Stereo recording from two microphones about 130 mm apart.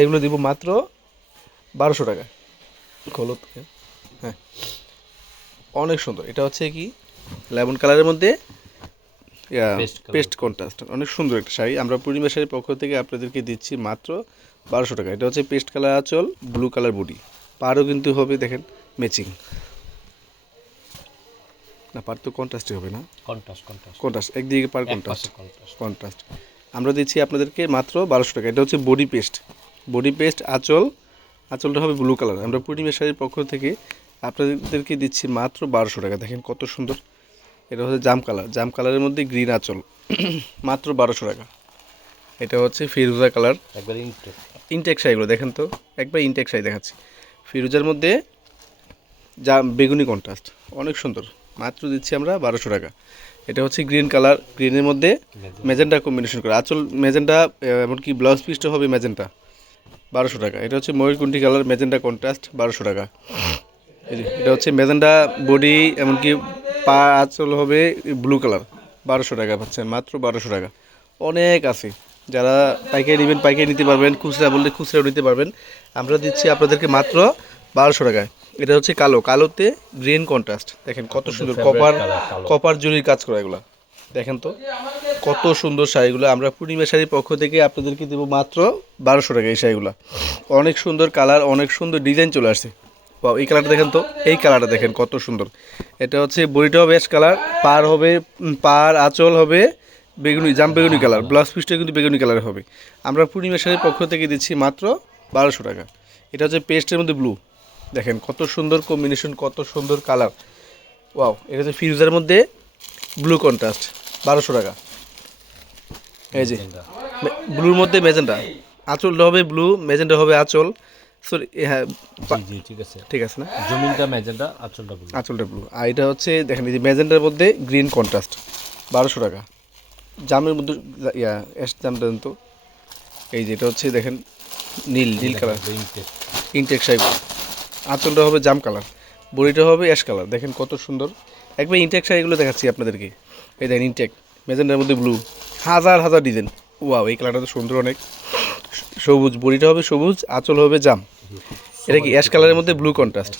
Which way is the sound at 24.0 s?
15° left (ahead or behind).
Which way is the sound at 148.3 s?
15° left (ahead or behind).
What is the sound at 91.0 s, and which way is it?
A man's voice, 15° left (ahead or behind).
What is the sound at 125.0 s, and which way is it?
A man's voice, 15° left (ahead or behind).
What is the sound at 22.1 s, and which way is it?
Speech, 15° left (ahead or behind).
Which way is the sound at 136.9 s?
35° left (ahead or behind).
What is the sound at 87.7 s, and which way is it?
Speech, 55° left (ahead or behind).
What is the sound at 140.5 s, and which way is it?
Speech, 35° left (ahead or behind).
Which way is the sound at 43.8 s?
20° left (ahead or behind).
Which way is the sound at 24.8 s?
5° left (ahead or behind).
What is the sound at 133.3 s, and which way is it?
Speech, centre (ahead or behind).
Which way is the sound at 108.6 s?
30° left (ahead or behind).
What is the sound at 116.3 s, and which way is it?
A man's voice, 10° left (ahead or behind).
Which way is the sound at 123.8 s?
25° right (ahead or behind).